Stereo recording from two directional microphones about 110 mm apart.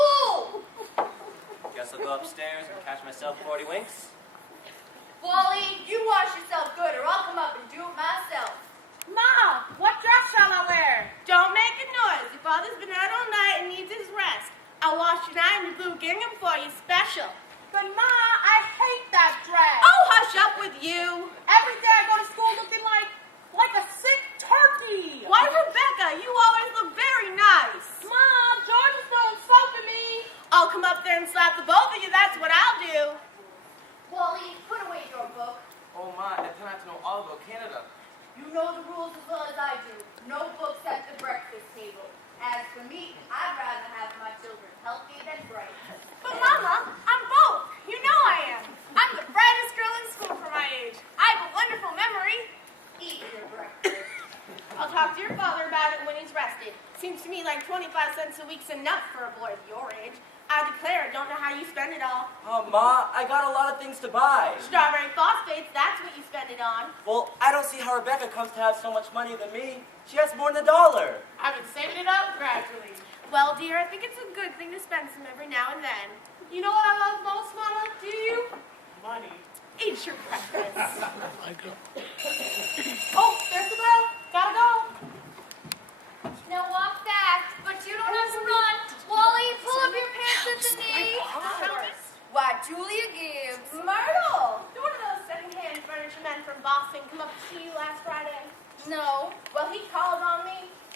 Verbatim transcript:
Guess I'll go upstairs and catch myself forty winks. Wally, you wash yourself good or I'll come up and do it myself. Ma, what dress shall I wear? Don't make a noise. Your father's been out all night and needs his rest. I'll wash tonight in the blue gingham for you special. But Ma, I hate that dress. Oh, hush up with you. Every day I go to school looking like, like a sick turkey. Why, Rebecca, you always look very nice. Mom, George is throwing soap at me. I'll come up there and slap the both of you, that's what I'll do. Wally, put away your book. Oh my, I turn out to know all about Canada. You know the rules as well as I do. No books at the breakfast table. As for me, I'd rather have my children healthy than bright. But Mama, I'm both. You know I am. I'm the brightest girl in school for my age. I have a wonderful memory. Eat your breakfast. I'll talk to your father about it when he's rested. Seems to me like twenty-five cents a week's enough for a boy of your age. I declare, I don't know how you spend it all. Oh, Ma, I got a lot of things to buy. Strawberry phosphates, that's what you spend it on. Well, I don't see how Rebecca comes to have so much money than me. She has more than a dollar. I've been saving it up gradually. Well, dear, I think it's a good thing to spend some every now and then. You know what I love most, Mama? Do you? Money. Eat your breakfast. Oh, there's the bell. Gotta go. Now walk fast, but you don't have to run. Wally, pull up your pants at the knee. Why, Julia Gibbs. Myrtle. Did one of those second-hand furniture men from Boston come up to see you last Friday? No. Well, he called on me.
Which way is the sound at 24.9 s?
20° right (ahead or behind).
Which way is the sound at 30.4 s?
5° left (ahead or behind).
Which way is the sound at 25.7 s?
Centre (ahead or behind).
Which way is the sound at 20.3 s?
Centre (ahead or behind).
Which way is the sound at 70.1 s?
Centre (ahead or behind).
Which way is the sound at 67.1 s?
Centre (ahead or behind).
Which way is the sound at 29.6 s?
20° right (ahead or behind).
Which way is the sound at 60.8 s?
Centre (ahead or behind).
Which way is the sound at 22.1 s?
15° right (ahead or behind).